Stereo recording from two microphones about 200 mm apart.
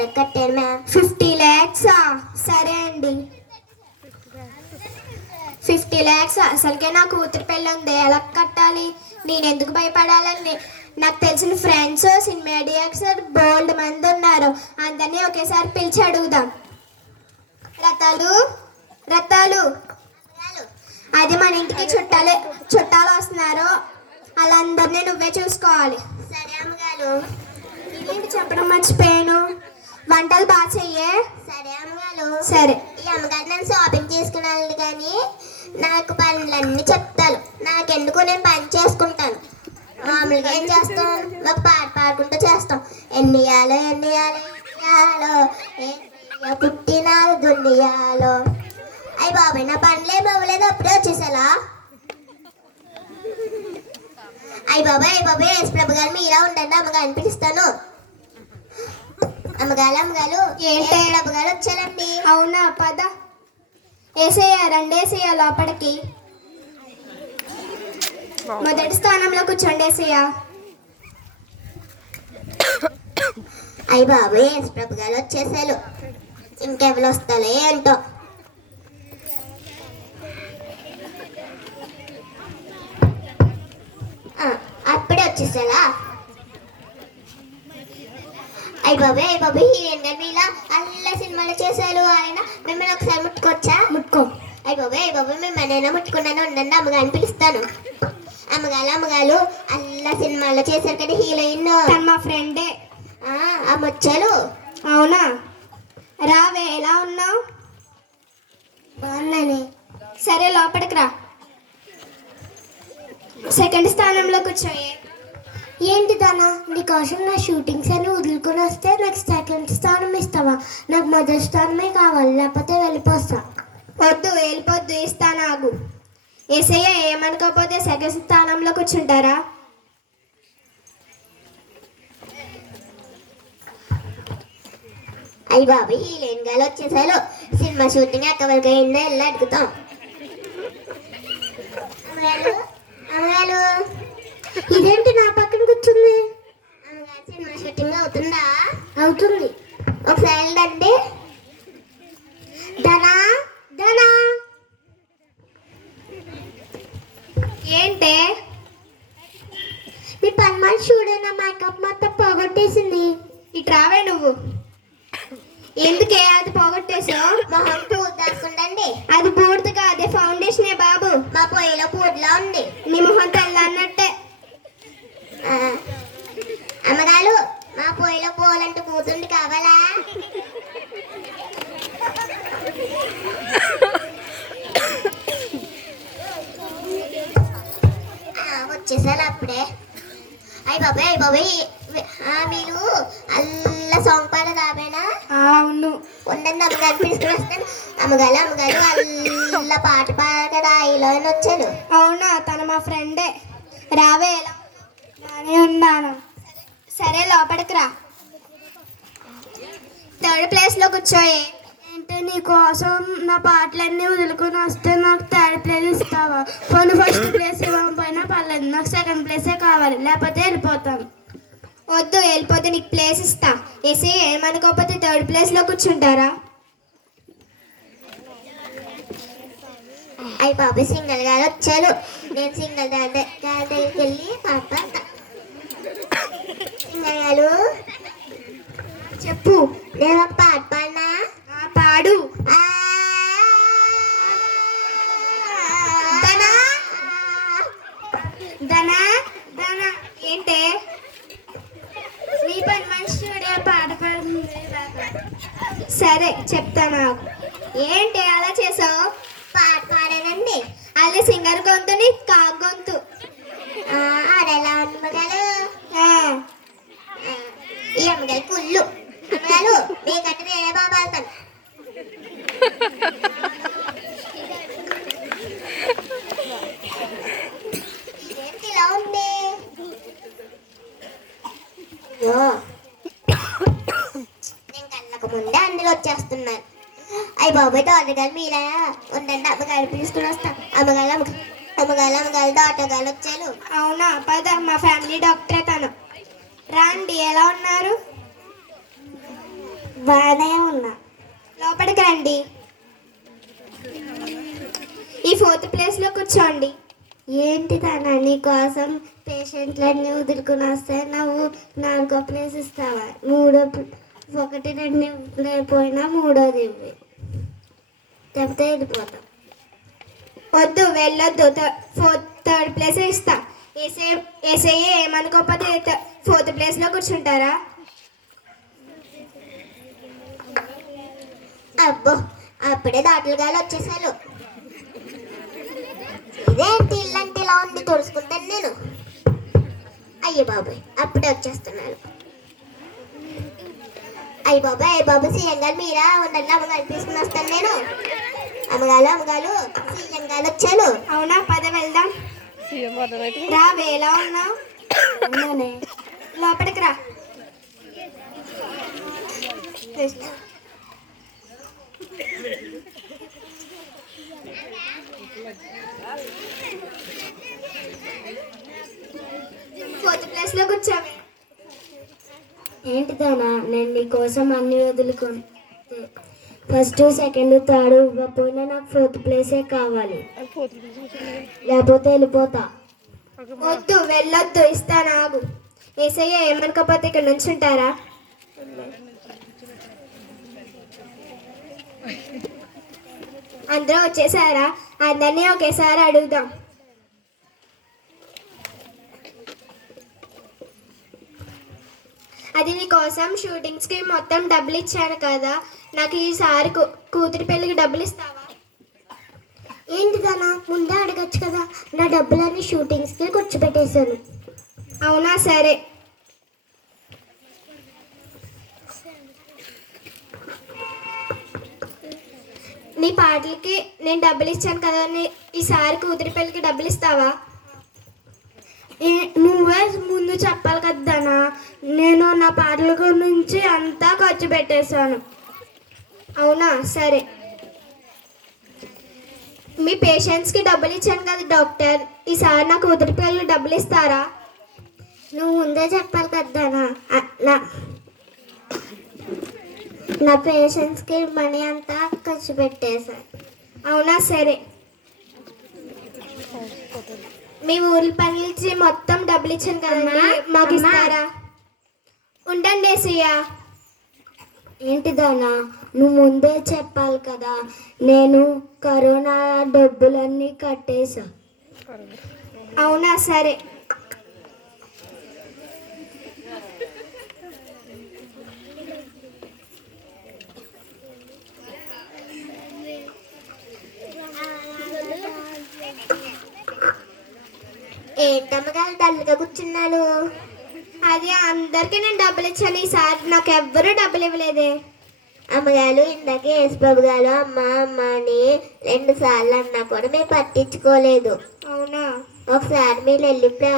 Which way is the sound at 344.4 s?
35° left (ahead or behind).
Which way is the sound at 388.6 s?
45° left (ahead or behind).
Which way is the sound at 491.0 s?
45° left (ahead or behind).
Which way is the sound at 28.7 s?
55° left (ahead or behind).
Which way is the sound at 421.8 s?
50° left (ahead or behind).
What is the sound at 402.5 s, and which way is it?
A woman's voice, 50° left (ahead or behind).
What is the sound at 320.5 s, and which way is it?
Child singing, 45° left (ahead or behind).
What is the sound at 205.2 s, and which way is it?
Child singing, 35° left (ahead or behind).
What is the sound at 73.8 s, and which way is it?
A child's voice, 55° left (ahead or behind).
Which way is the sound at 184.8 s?
10° left (ahead or behind).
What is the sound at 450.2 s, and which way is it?
A woman's voice, 50° left (ahead or behind).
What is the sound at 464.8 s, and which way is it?
A woman's voice, 45° left (ahead or behind).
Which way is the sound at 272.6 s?
Centre (ahead or behind).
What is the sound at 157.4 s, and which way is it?
Child singing, 45° left (ahead or behind).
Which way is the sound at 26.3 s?
60° left (ahead or behind).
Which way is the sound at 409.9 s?
50° left (ahead or behind).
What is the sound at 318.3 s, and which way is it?
A woman's voice, 40° left (ahead or behind).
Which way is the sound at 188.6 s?
50° left (ahead or behind).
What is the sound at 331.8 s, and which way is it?
Child singing, 45° left (ahead or behind).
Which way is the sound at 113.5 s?
35° left (ahead or behind).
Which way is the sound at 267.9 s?
45° left (ahead or behind).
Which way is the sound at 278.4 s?
40° left (ahead or behind).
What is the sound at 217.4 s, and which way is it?
A child's voice, 50° left (ahead or behind).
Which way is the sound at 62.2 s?
45° left (ahead or behind).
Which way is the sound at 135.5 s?
45° left (ahead or behind).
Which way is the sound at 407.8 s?
50° left (ahead or behind).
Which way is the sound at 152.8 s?
45° left (ahead or behind).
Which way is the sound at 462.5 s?
45° left (ahead or behind).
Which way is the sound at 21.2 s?
55° left (ahead or behind).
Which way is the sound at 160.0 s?
45° left (ahead or behind).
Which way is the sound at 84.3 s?
40° left (ahead or behind).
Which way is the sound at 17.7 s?
55° left (ahead or behind).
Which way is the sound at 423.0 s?
50° left (ahead or behind).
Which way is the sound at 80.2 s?
5° right (ahead or behind).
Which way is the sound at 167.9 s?
40° left (ahead or behind).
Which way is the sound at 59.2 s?
40° left (ahead or behind).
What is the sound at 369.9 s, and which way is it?
A woman's voice, 45° left (ahead or behind).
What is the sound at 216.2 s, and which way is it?
A child's voice, 50° left (ahead or behind).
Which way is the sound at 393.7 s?
45° left (ahead or behind).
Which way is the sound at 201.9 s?
35° left (ahead or behind).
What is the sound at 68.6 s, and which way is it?
A child's voice, 55° left (ahead or behind).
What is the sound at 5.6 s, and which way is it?
A child's voice, 55° left (ahead or behind).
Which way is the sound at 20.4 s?
55° left (ahead or behind).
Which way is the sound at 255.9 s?
45° left (ahead or behind).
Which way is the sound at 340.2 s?
45° left (ahead or behind).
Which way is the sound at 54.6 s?
60° left (ahead or behind).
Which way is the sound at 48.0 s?
55° left (ahead or behind).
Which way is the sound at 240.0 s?
45° left (ahead or behind).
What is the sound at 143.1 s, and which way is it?
A woman's voice, 50° left (ahead or behind).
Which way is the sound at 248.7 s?
45° left (ahead or behind).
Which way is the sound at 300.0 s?
30° left (ahead or behind).